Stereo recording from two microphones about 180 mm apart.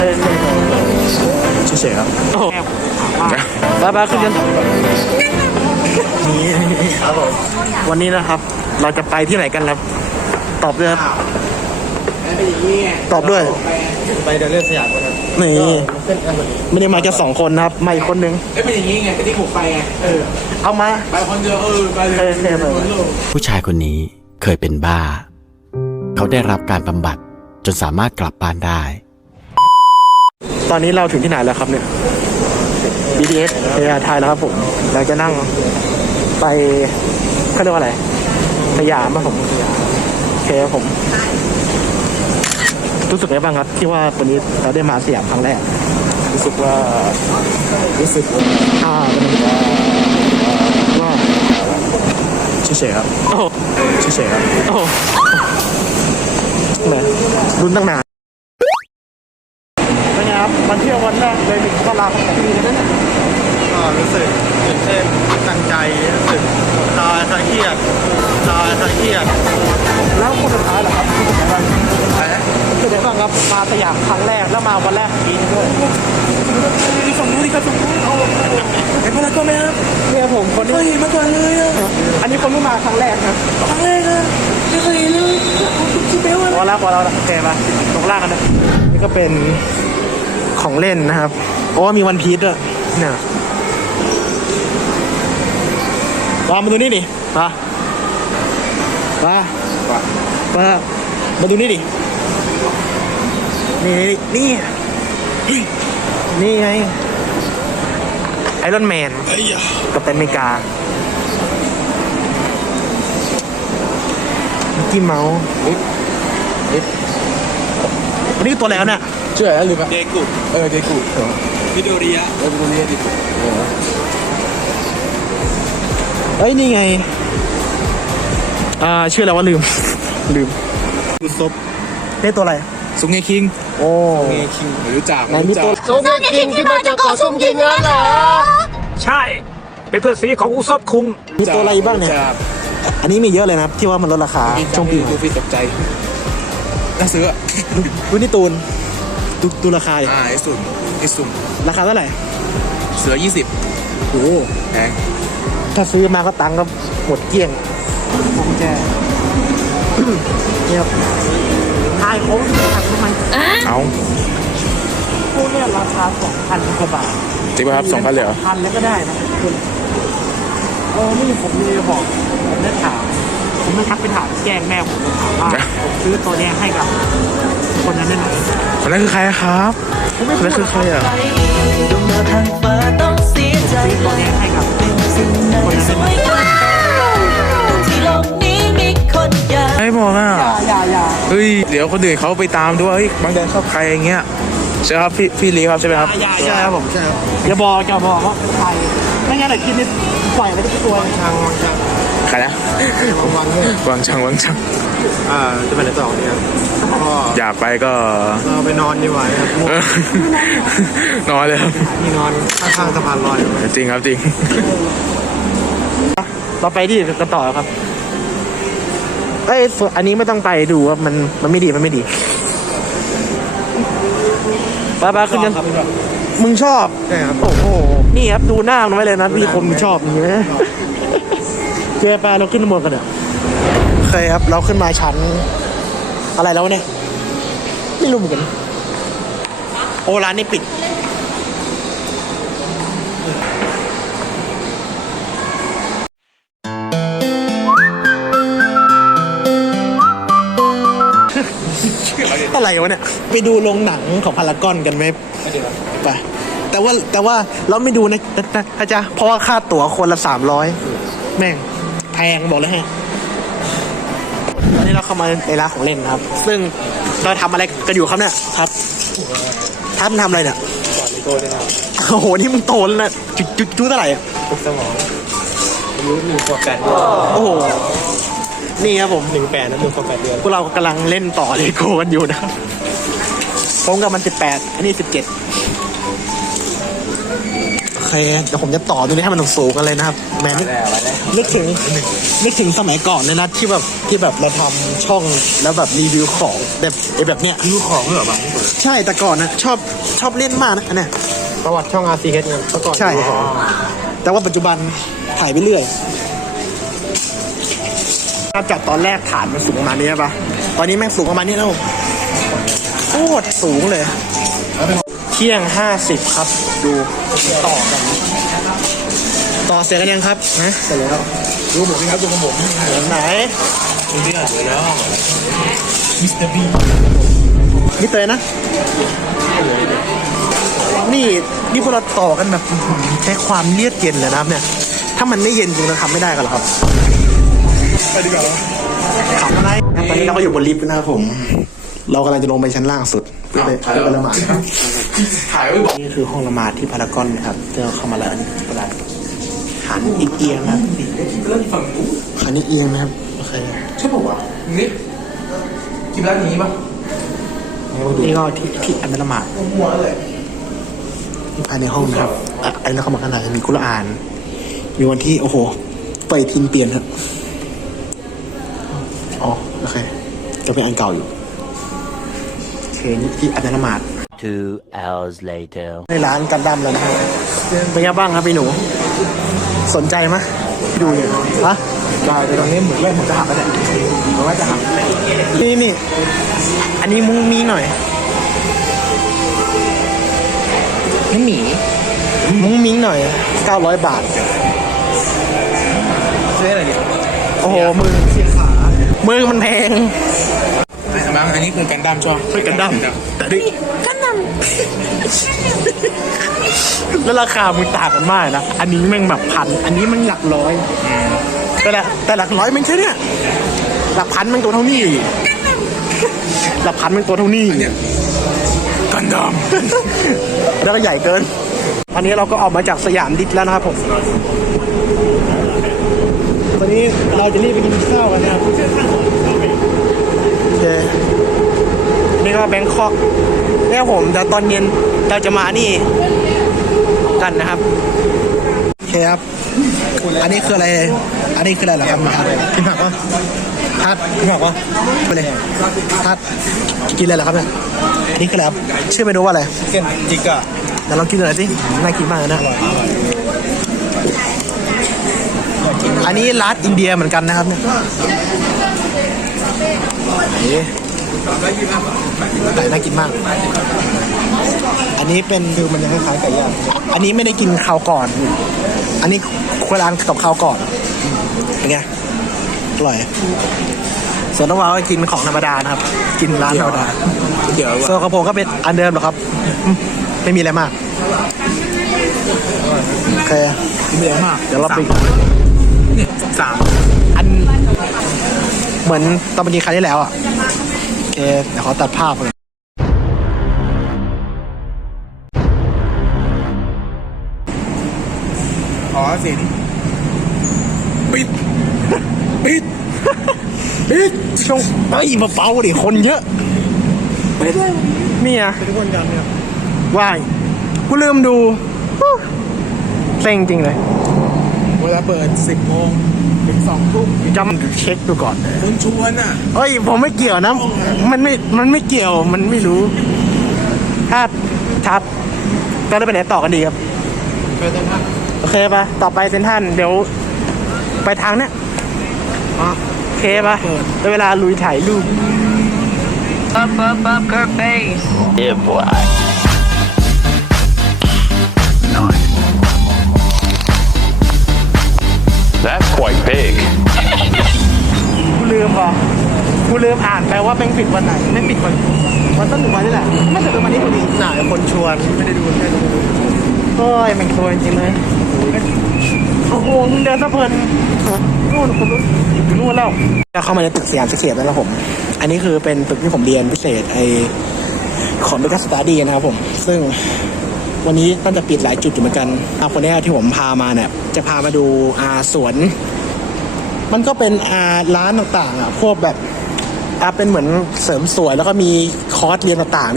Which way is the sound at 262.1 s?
55° left (ahead or behind).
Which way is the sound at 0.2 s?
Centre (ahead or behind).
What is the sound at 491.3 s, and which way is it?
Speech, 5° right (ahead or behind).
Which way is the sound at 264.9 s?
5° left (ahead or behind).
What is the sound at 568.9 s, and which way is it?
Speech, 30° left (ahead or behind).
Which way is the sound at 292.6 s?
35° left (ahead or behind).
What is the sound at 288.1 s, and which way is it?
A man's voice, 30° left (ahead or behind).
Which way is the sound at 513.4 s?
10° left (ahead or behind).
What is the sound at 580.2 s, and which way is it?
Speech, 15° left (ahead or behind).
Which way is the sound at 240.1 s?
5° left (ahead or behind).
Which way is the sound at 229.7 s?
40° left (ahead or behind).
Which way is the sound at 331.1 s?
10° left (ahead or behind).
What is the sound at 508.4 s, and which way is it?
Speech, 15° left (ahead or behind).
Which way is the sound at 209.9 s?
10° left (ahead or behind).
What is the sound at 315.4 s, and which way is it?
Speech, 5° left (ahead or behind).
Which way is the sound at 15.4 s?
30° left (ahead or behind).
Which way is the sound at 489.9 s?
Centre (ahead or behind).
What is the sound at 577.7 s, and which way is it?
Speech, 45° left (ahead or behind).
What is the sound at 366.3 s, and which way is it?
Speech, 25° left (ahead or behind).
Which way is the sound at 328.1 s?
10° left (ahead or behind).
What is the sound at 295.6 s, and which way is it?
Stir, 20° left (ahead or behind).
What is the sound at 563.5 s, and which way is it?
Speech, 10° left (ahead or behind).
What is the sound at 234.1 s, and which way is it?
Speech, 15° left (ahead or behind).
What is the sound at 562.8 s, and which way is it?
Speech, 5° right (ahead or behind).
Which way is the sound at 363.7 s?
5° left (ahead or behind).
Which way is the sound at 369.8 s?
25° left (ahead or behind).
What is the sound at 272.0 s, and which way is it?
Speech, 25° left (ahead or behind).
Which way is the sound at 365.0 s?
45° left (ahead or behind).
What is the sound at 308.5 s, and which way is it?
Speech, 5° left (ahead or behind).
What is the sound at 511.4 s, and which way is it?
Speech, 40° left (ahead or behind).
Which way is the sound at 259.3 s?
10° left (ahead or behind).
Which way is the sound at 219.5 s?
15° left (ahead or behind).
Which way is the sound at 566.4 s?
35° left (ahead or behind).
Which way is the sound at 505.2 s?
40° left (ahead or behind).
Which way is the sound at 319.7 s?
65° left (ahead or behind).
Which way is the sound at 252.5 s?
20° left (ahead or behind).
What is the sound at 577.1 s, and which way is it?
Speech, 25° left (ahead or behind).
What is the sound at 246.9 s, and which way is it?
Music, centre (ahead or behind).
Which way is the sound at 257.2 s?
30° left (ahead or behind).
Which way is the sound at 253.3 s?
40° left (ahead or behind).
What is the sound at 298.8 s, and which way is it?
A man's voice, 25° left (ahead or behind).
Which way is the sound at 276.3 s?
Centre (ahead or behind).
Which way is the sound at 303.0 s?
10° left (ahead or behind).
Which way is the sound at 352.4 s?
30° left (ahead or behind).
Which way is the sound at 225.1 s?
5° left (ahead or behind).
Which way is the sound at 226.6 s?
20° left (ahead or behind).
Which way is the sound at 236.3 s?
25° left (ahead or behind).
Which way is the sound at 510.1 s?
10° left (ahead or behind).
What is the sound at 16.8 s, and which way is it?
Speech, 40° left (ahead or behind).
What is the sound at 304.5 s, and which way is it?
Speech, 40° left (ahead or behind).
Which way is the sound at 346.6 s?
15° left (ahead or behind).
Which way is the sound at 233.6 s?
Centre (ahead or behind).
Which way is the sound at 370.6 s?
35° left (ahead or behind).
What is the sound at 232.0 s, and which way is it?
Speech, 35° left (ahead or behind).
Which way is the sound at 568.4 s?
15° left (ahead or behind).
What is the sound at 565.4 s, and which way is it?
Speech, centre (ahead or behind).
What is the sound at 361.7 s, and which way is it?
Speech, 25° left (ahead or behind).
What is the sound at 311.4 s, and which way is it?
Speech, 30° left (ahead or behind).